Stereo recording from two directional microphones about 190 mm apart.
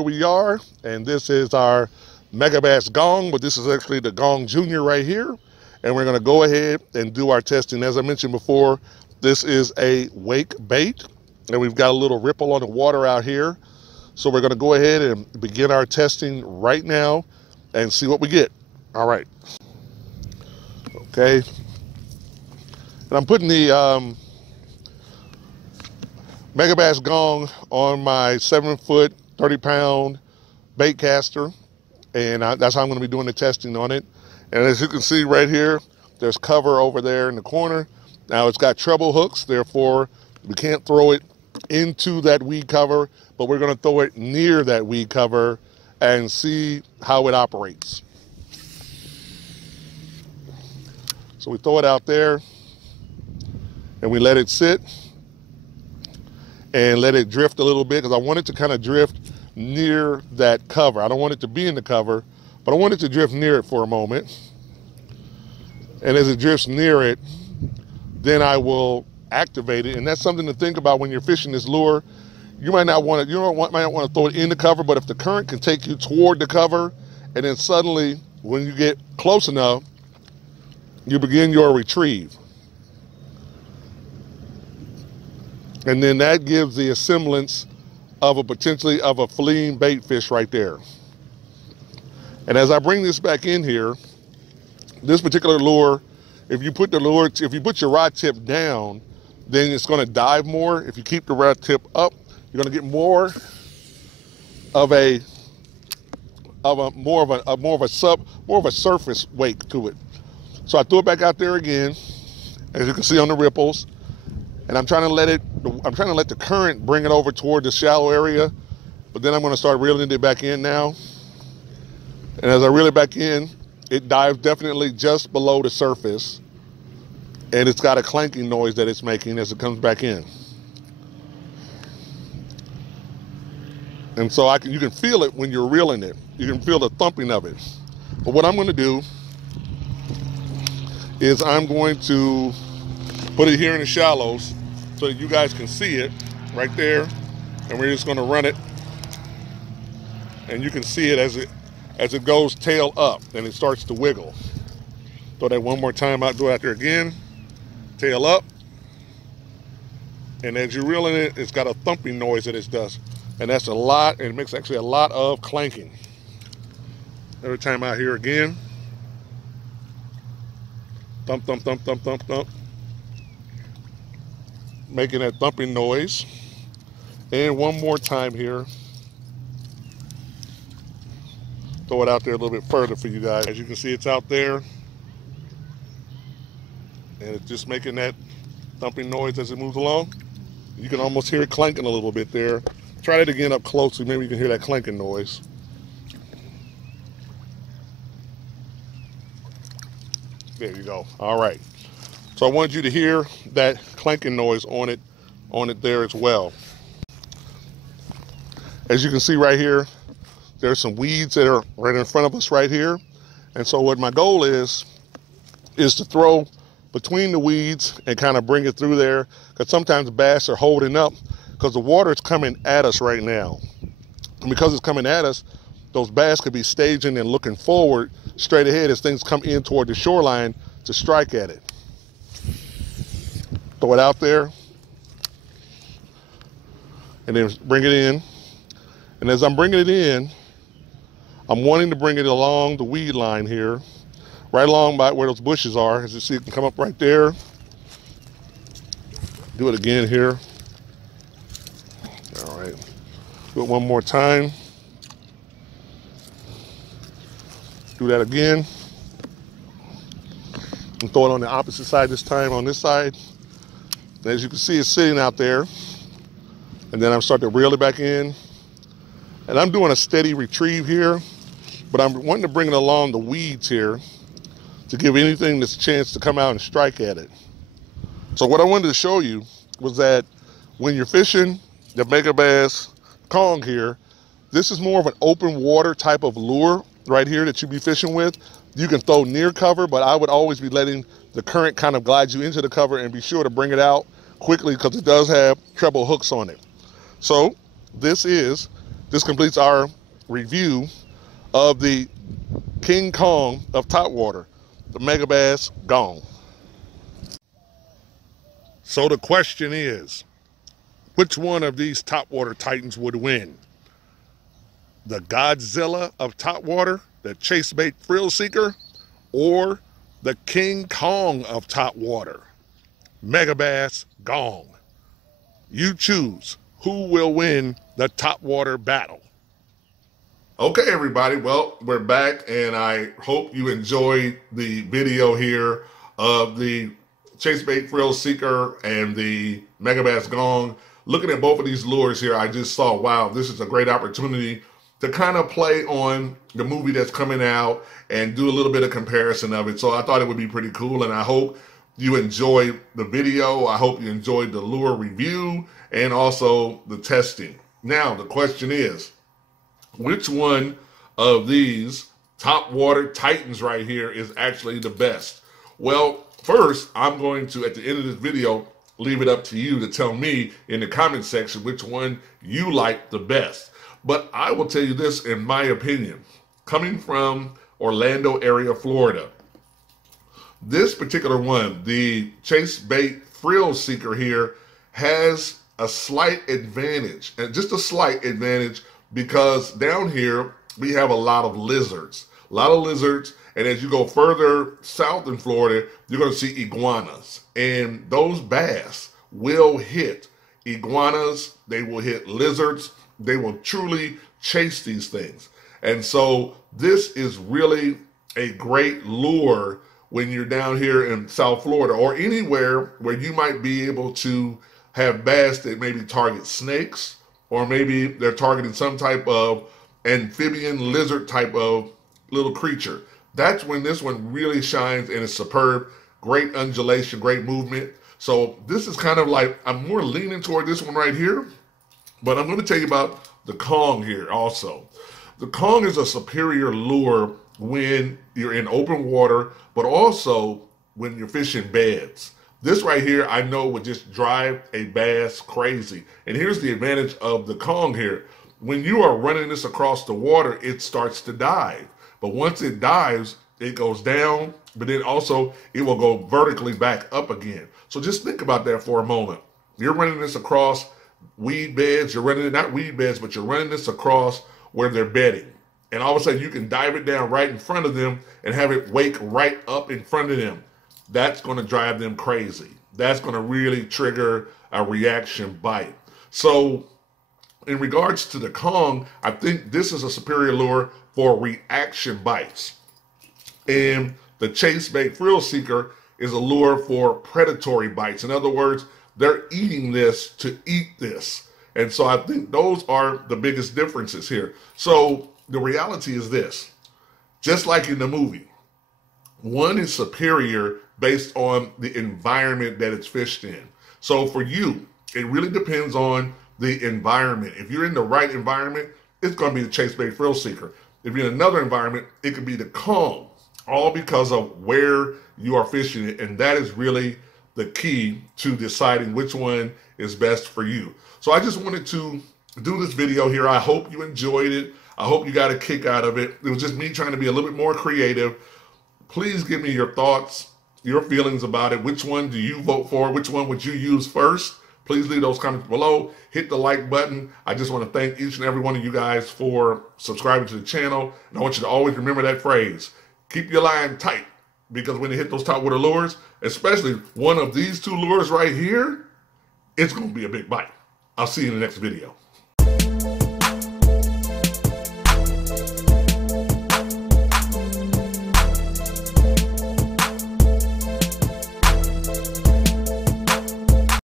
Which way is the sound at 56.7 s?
15° right (ahead or behind).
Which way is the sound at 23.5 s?
10° right (ahead or behind).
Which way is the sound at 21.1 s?
30° right (ahead or behind).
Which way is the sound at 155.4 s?
5° left (ahead or behind).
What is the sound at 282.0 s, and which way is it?
Speech, centre (ahead or behind).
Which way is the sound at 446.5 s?
Centre (ahead or behind).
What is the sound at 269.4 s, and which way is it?
Speech, 10° right (ahead or behind).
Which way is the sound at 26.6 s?
10° right (ahead or behind).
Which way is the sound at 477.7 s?
5° left (ahead or behind).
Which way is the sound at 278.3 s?
Centre (ahead or behind).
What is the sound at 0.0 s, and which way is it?
A man's voice, 5° right (ahead or behind).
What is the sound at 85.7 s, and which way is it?
Speech, 10° right (ahead or behind).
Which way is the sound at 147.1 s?
15° left (ahead or behind).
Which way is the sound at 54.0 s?
15° right (ahead or behind).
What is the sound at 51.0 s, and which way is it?
Speech, 10° right (ahead or behind).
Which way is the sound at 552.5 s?
Centre (ahead or behind).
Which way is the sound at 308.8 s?
5° left (ahead or behind).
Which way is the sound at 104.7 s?
5° right (ahead or behind).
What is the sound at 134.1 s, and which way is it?
A man's voice, 10° right (ahead or behind).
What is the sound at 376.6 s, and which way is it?
Speech, 5° left (ahead or behind).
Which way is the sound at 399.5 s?
Centre (ahead or behind).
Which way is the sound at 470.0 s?
Centre (ahead or behind).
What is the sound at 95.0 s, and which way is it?
Speech, 15° right (ahead or behind).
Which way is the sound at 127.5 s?
10° right (ahead or behind).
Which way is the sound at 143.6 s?
Centre (ahead or behind).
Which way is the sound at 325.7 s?
5° left (ahead or behind).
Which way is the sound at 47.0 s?
10° right (ahead or behind).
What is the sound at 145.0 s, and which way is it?
Speech, 10° left (ahead or behind).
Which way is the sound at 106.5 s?
10° right (ahead or behind).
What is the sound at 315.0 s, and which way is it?
A man's voice, 5° left (ahead or behind).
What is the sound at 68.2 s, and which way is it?
Speech, 15° right (ahead or behind).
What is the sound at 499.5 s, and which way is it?
Speech, centre (ahead or behind).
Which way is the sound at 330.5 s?
Centre (ahead or behind).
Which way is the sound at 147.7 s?
5° left (ahead or behind).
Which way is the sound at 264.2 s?
5° right (ahead or behind).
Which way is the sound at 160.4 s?
Centre (ahead or behind).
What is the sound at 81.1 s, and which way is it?
Speech, 10° right (ahead or behind).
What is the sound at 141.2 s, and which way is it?
Speech, 10° right (ahead or behind).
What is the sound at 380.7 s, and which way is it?
Speech, 5° left (ahead or behind).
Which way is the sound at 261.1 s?
5° right (ahead or behind).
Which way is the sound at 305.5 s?
5° right (ahead or behind).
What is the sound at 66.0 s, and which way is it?
Speech, 15° right (ahead or behind).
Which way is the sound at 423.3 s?
Centre (ahead or behind).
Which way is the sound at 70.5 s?
10° right (ahead or behind).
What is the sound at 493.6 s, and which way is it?
Speech, 5° left (ahead or behind).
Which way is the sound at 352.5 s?
Centre (ahead or behind).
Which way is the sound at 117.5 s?
10° right (ahead or behind).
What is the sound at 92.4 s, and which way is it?
Speech, 10° right (ahead or behind).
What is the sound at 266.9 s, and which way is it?
Speech, 5° right (ahead or behind).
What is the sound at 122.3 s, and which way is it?
A man's voice, 10° right (ahead or behind).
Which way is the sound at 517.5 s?
Centre (ahead or behind).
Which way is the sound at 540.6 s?
Centre (ahead or behind).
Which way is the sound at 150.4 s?
5° left (ahead or behind).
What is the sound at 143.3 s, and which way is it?
Speech, 10° left (ahead or behind).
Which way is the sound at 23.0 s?
15° right (ahead or behind).